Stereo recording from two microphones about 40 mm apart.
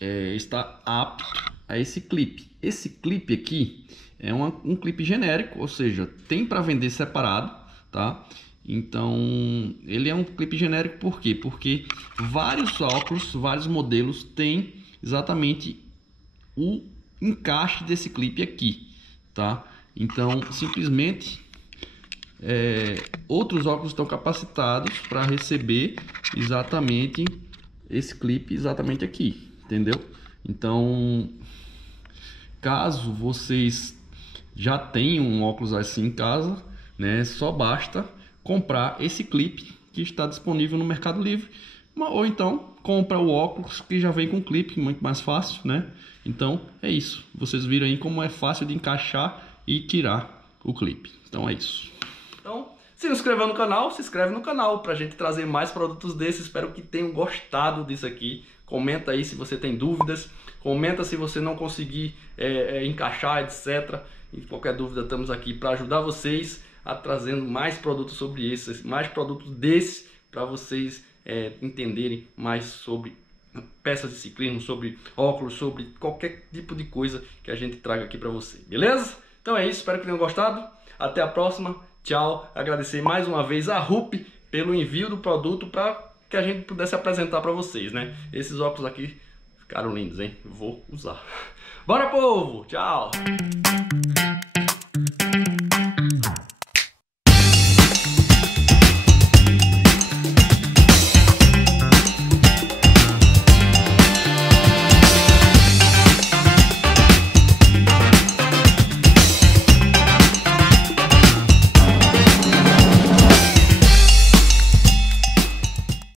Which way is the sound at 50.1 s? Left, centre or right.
Left.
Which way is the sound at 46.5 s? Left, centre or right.
Left.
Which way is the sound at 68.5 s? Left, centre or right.
Left.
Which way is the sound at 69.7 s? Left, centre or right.
Left.